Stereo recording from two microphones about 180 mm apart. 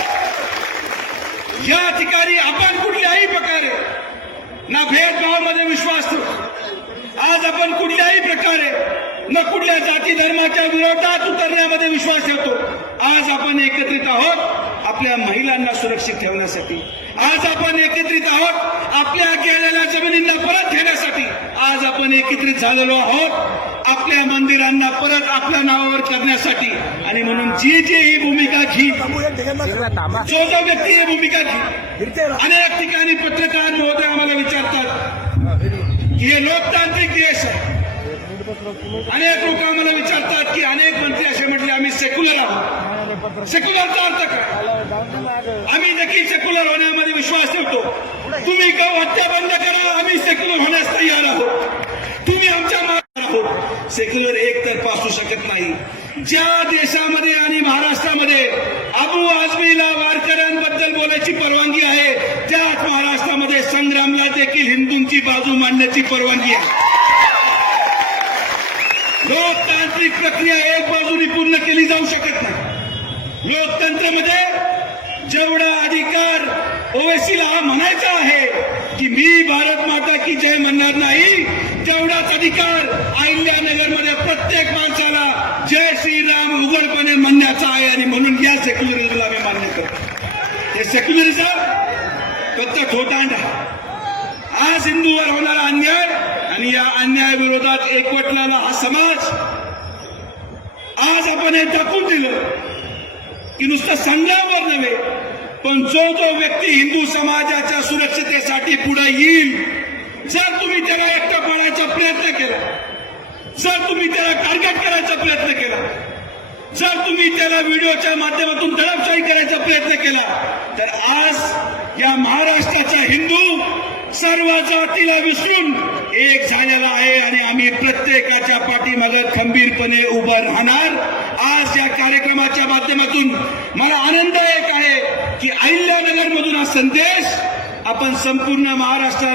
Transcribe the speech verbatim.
या ठिकाणी आपण कुठल्याही प्रकारे ना भेदभावामध्ये विश्वास ठेवतो. आज आपण कुठल्याही प्रकारे न कुठल्या जाती धर्माच्या विरोधात उतरण्यामध्ये विश्वास ठेवतो. आज आपण एकत्रित आहोत आपल्या महिलांना सुरक्षित ठेवण्यासाठी. आज आपण एकत्रित आहोत आपल्या गेलेल्या जमिनींना परत घेण्यासाठी. आज आपण एकत्रित झालेलो आहोत आपल्या मंदिरांना परत आपल्या नावावर करण्यासाठी. आणि म्हणून जी जी ही भूमिका घी जो जो व्यक्ती ही भूमिका घी. अनेक ठिकाणी पत्रकार महोदय आम्हाला विचारतात की हे लोकतांत्रिक देश आहे. अनेक लोक आम्हाला विचारतात की अनेक मंत्री असे म्हटले आम्ही सेक्युलर आहोत. सेक्युलरचा अर्थ काय? आम्ही देखील सेक्युलर होण्यामध्ये विश्वास ठेवतो. तुम्ही गौ हत्या बंद करा आम्ही सेक्युलर होण्यास तयार आहोत. तुम्ही आमच्या मागे आहोत. सेक्युलर एकतर्फा असू शकत नाही. ज्या देशामध्ये आणि महाराष्ट्रामध्ये अबू आझमीला वारकऱ्यांबद्दल बोलायची परवानगी आहे त्याच महाराष्ट्रामध्ये संग्रामला देखील हिंदूंची बाजू मांडण्याची परवानगी आहे. लोकतांत्रिक प्रक्रिया एक बाजूने पूर्ण केली जाऊ शकत नाही. लोकतंत्रामध्ये जेवढा अधिकार ओवेसीला हा म्हणायचा आहे की मी भारत माता की जय म्हणणार नाही तेवढाच अधिकार अहिल्यानगरमध्ये प्रत्येक माणसाला जय श्रीराम उघडपणे म्हणण्याचा आहे. आणि म्हणून या सेक्युलरिझमला आम्ही मान्य करतो. हे सेक्युलरिझम फक्त खोटांड आहे. आज हिंदूवर होणारा अन्याय आणि या अन्यायाविरोधात एकवटलेला हा समाज आज आपण हे दाखवून दिलं की नुसतं संग्रामवर नव्हे पण जो जो व्यक्ती हिंदू समाजाच्या सुरक्षतेसाठी पुढे येईल जर तुम्ही त्याला एकटा पाडायचा प्रयत्न केला जर तुम्ही त्याला टार्गेट करायचा प्रयत्न केला जर तुम्ही त्याला व्हिडिओच्या माध्यमातून दडपशाही करायचा प्रयत्न केला तर आज या महाराष्ट्राचा हिंदू सर्व जातीला विसरून एक झालेला आहे. आणि आम्ही प्रत्येकाच्या पाठीमागे खंबीरपणे उभं राहणार. आज या कार्यक्रमाच्या माध्यमातून मला आनंद एक आहे की अहिल्यानगरमधून हा संदेश आपण संपूर्ण महाराष्ट्राला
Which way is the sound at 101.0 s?
40° left (ahead or behind).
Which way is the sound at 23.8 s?
40° left (ahead or behind).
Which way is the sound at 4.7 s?
45° left (ahead or behind).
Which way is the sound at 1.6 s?
45° left (ahead or behind).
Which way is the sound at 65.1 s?
45° left (ahead or behind).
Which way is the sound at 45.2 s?
45° left (ahead or behind).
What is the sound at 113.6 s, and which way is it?
A man's voice, 45° left (ahead or behind).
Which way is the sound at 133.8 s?
45° left (ahead or behind).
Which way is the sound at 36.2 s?
45° left (ahead or behind).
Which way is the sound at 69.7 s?
40° left (ahead or behind).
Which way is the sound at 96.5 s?
40° left (ahead or behind).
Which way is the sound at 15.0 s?
45° left (ahead or behind).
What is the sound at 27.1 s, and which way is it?
A man's voice, 45° left (ahead or behind).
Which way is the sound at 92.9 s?
40° left (ahead or behind).